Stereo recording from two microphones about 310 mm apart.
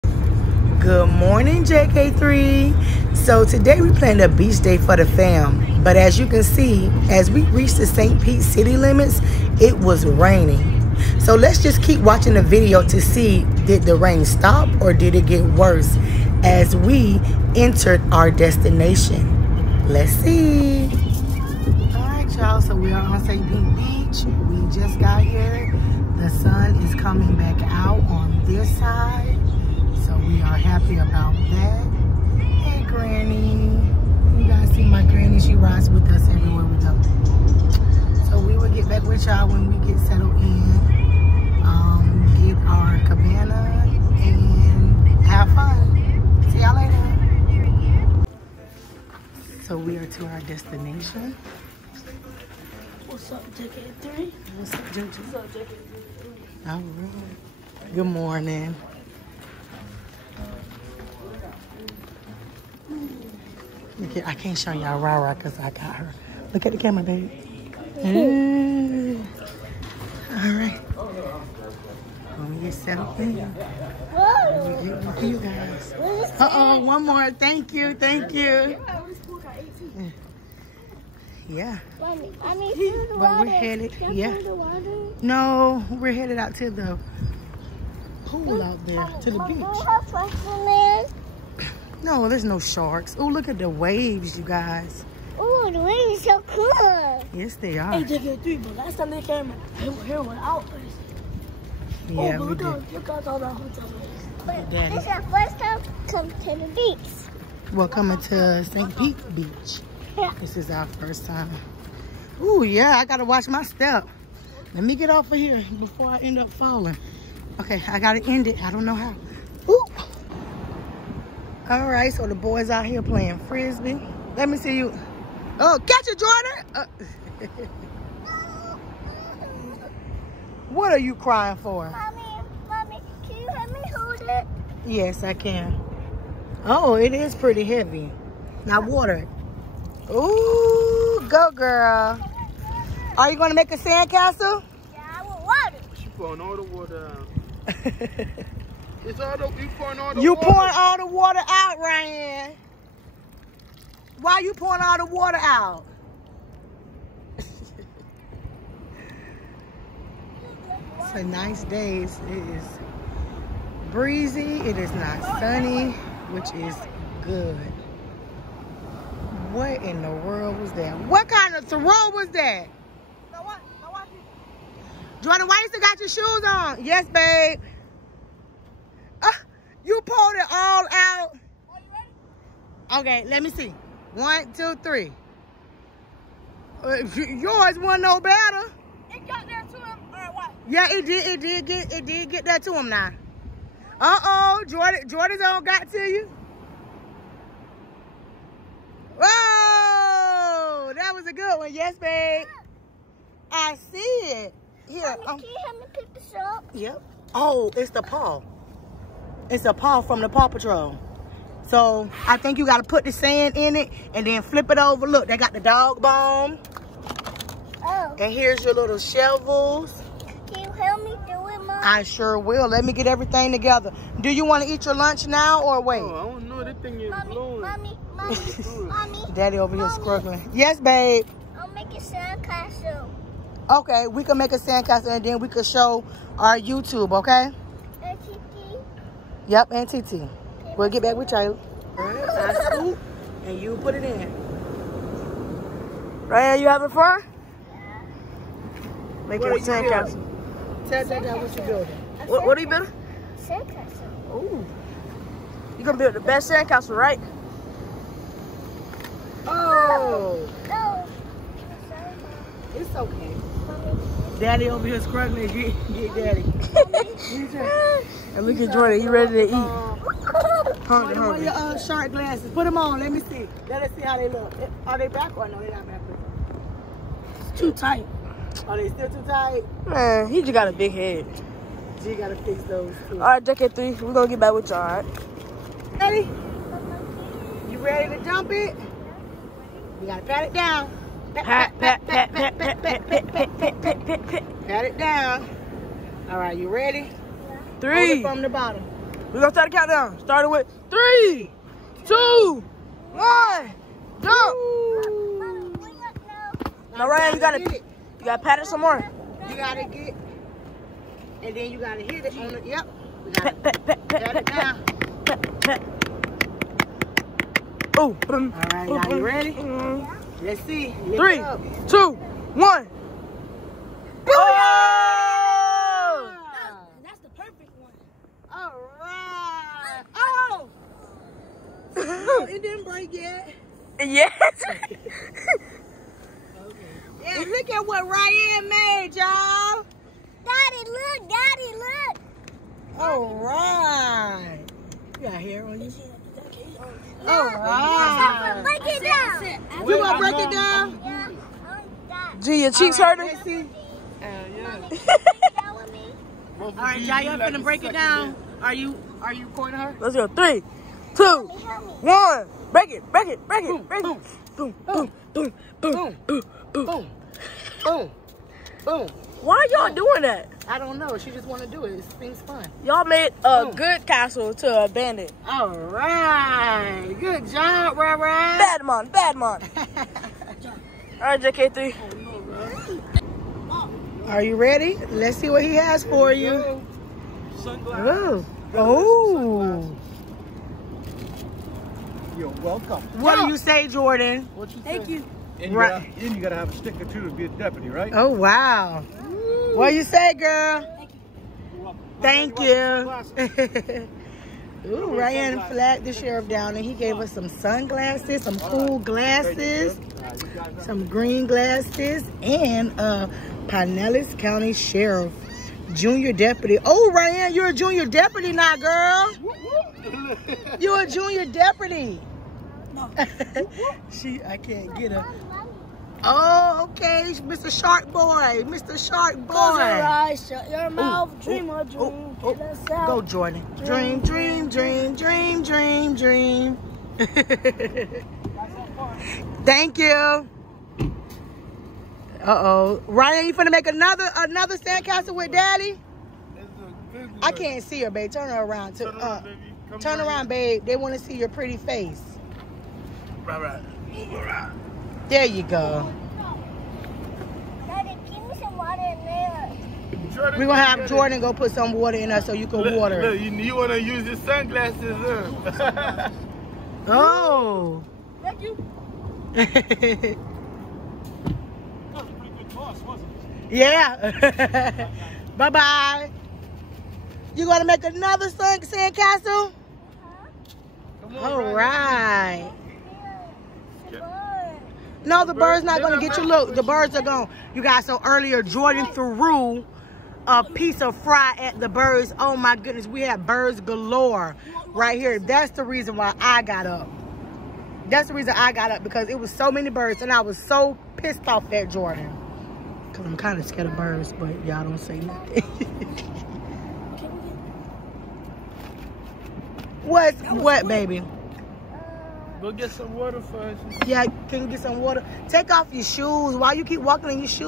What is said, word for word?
Good morning, J K three. So today we planned a beach day for the fam, but as you can see, as we reached the Saint Pete city limits, it was raining. So let's just keep watching the video to see, did the rain stop or did it get worse as we entered our destination? Let's see. All right, y'all, so we are on Saint Pete Beach. We just got here. The sun is coming back out on this side, so we are happy about that. Hey, Granny. You guys see my Granny? She rides with us everywhere we go. So we will get back with y'all when we get settled in, um, get our cabana, and have fun. See y'all later. So we are to our destination. What's up, J K three? What's up, J K three? What's up, J K three? All right. Good morning. Look at, I can't show y'all Rara because I got her. Look at the camera, babe. Hey. All right. When we get settled in, we get with you guys. Uh-oh, one more. Thank you, thank you. Yeah. Mommy, I mean, the but water. We're headed, yeah. The water? No, we're headed out to the pool out there, to the beach. No, there's no sharks. Oh, look at the waves, you guys. Oh, the waves are so cool. Yes, they are. Hey, J K three, but last time they came here without us. Yeah, oh, we look did. Out, look out all the hotels. But this is our first time come to the beach. Well, coming to Saint Pete Beach. Yeah. This is our first time. Ooh, yeah, I gotta watch my step. Let me get off of here before I end up falling. Okay, I gotta end it. I don't know how. Ooh. All right, so the boys out here playing frisbee. Let me see you. Oh, catch it, Jordan. Uh. What are you crying for? Mommy, Mommy, can you help me hold it? Yes, I can. Oh, it is pretty heavy. Now water it. Ooh, go girl. Are you gonna make a sandcastle? Yeah, I want water. She pouring all the water out. It's all the, you pouring all the you water. You pouring all the water out, Ryan. Why are you pouring all the water out? It's a nice day. It is breezy. It is not sunny, which is good. What in the world was that? What kind of throw was that? No, what? No, what? Jordan, why you still got your shoes on? Yes, babe. Uh, you pulled it all out. Are you ready? Okay, let me see. One, two, three. Uh, yours wasn't no better. It got there to him, or what? Yeah, it did. It did get. It did get that to him now. Uh oh, Jordan. Jordan's on got to you. Whoa, that was a good one. Yes, babe. I see it. Here. Mommy, um, can you help me pick this up? Yep. Oh, it's the paw. It's a paw from the Paw Patrol. So I think you got to put the sand in it and then flip it over. Look, they got the dog bone. Oh. And here's your little shovels. Can you help me do it, Mom? I sure will. Let me get everything together. Do you want to eat your lunch now or wait? Oh, I don't know. That thing is Mommy, blowing. Mommy, Mommy, Mommy. Daddy over Mommy. Here struggling. Yes, babe. I'll make a sandcastle. Okay, we can make a sandcastle and then we can show our YouTube, okay? And T T. Yep, and T T. We'll get back with you. All right, I scoop and you put it in. Right, you having fun? Yeah. Make your sandcastle. Tell Dad what you building. What, what are you building? Sandcastle. Ooh. You're gonna build the best sandcastle, right? Oh. No. It's okay. Daddy over here struggling to get, get Daddy. And look at Jordan, you ready to eat. Hungry, hungry. Put your uh, shark glasses. Put them on. Let me see. Let us see how they look. Are they back or no? They're not back. It's too tight. Are they still too tight? Man, he just got a big head. G gotta fix those too. All right, J K three. We're gonna get back with y'all. All right. Ready? You ready to jump it? You gotta pat it down. Pat, pat, pat, pat, pat, pat, pat, pat, pat, pat, pat, pat, pat. Pat it down. All right, you ready? Three. Hold it from the bottom. We're gonna start the countdown. Starting with three, two, one, jump. Now, Ryan, you gotta, you gotta pat it some more. You gotta get, and then you gotta hit it on the. Yep. We gotta pat, pat, pat, pat, pat it down. Pat, pat. Oh. All right, now you ready? Mm-hmm. Let's see. Lift Three, two, one. Oh! That's the perfect one. All right. Oh! No, it didn't break yet. Yes. Okay. Yeah, look at what Ryan made, y'all. Daddy, look. Daddy, look. All right. You got hair on you? All right. Break it down. You want to break it down? Yeah. G, your cheeks hurting? Hell yeah. All right, Jai, you're finna break it down. Are you Are you recording her? Let's go. Three, two, one. Break it, break it, break it, break it. Boom, boom, boom, boom, boom, boom, boom, boom. Why y'all doing that? I don't know. She just want to do it. It seems fun. Y'all made a oh. good castle to abandon. All right. Good job, Ryan. Bad man, bad man. All right, J K three. Are you ready? Let's see what he has for you. Sunglasses. Oh. You're welcome. What do you say, Jordan? What you Thank say? you. And you, right. gotta, and you gotta have a sticker too to be a deputy, right? Oh, wow. Woo. What you say, girl? Thank you. Thank you. Ooh, Ryan flagged the sheriff down and he gave us some sunglasses, some cool glasses, some green glasses, and uh, Pinellas County Sheriff, junior deputy. Oh, Ryan, you're a junior deputy now, girl. You're a junior deputy. she, I can't get her. Oh, okay, Mister Shark Boy, Mister Shark Boy. Close your eyes, shut your mouth, ooh, dream a dream. Ooh, ooh, ooh. Go, Jordan. Dream, dream, dream, dream, dream, dream. Thank you. Uh-oh. Ryan, you finna make another another sandcastle with Daddy? I can't see her, babe. Turn her around. To, uh, turn around, babe. They want to see your pretty face. Right, right. Move around. There you go. Daddy, give me some water in there. Jordan, we're going to have Jordan go put some water in there so you can look, water. Look, you, you want to use your sunglasses, huh? Oh. Thank you. That was a pretty good toss, wasn't it? Yeah. Bye-bye. You going to make another sun sandcastle? Uh-huh. All right. No, the bird's not going to get you. Look, the birds are gone. You guys, so earlier, Jordan threw a piece of fry at the birds. Oh, my goodness. We have birds galore right here. That's the reason why I got up. That's the reason I got up, because it was so many birds, and I was so pissed off at Jordan. Because I'm kind of scared of birds, but y'all don't say nothing. What's what, baby? Go get some water first. Yeah, can you get some water? Take off your shoes. Why you keep walking in your shoes?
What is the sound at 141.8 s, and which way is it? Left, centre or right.
Speech, centre.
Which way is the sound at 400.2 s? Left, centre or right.
Centre.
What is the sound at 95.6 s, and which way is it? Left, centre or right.
Speech, right.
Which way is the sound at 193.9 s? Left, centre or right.
Centre.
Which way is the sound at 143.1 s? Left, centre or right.
Centre.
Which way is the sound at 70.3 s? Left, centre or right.
Centre.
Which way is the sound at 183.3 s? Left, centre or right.
Centre.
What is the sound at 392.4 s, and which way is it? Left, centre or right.
Speech, centre.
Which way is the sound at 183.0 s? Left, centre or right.
Left.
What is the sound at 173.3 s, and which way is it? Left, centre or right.
Vehicle, centre.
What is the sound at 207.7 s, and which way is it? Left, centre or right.
Speech, centre.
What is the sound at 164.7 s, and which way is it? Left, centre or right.
Speech, centre.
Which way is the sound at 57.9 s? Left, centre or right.
Centre.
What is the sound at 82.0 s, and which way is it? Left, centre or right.
Speech, right.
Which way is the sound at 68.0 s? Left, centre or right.
Centre.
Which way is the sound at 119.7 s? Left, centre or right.
Centre.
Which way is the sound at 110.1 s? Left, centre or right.
Centre.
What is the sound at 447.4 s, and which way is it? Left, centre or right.
A man's voice, centre.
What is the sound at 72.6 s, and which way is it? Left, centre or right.
Speech, centre.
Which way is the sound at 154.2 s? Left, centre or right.
Centre.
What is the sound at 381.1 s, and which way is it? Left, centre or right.
Speech, centre.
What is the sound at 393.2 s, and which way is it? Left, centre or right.
Speech, centre.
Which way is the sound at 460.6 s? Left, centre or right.
Centre.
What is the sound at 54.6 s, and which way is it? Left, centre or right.
Speech, centre.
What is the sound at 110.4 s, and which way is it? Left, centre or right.
Speech, centre.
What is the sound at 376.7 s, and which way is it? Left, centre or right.
Vehicle, centre.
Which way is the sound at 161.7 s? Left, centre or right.
Centre.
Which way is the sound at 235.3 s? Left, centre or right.
Centre.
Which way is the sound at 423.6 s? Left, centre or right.
Centre.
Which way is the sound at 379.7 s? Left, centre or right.
Centre.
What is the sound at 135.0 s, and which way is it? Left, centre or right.
A woman's voice, left.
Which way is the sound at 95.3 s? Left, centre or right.
Right.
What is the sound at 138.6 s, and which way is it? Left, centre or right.
Speech, centre.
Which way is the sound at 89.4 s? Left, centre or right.
Centre.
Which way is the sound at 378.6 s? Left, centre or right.
Centre.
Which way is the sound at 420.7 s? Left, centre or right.
Centre.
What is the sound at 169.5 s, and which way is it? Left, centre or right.
A man's voice, centre.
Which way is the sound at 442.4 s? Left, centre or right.
Centre.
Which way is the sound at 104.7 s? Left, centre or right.
Centre.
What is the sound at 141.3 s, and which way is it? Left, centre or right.
Speech, centre.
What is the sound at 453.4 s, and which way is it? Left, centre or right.
A man's voice, centre.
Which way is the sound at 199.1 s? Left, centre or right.
Centre.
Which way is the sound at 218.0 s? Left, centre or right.
Centre.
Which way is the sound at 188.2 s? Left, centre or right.
Centre.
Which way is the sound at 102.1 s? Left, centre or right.
Centre.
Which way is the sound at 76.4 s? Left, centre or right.
Centre.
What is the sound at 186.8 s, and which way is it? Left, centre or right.
A man's voice, centre.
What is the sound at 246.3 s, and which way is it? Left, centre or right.
Speech, centre.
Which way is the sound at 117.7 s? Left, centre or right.
Centre.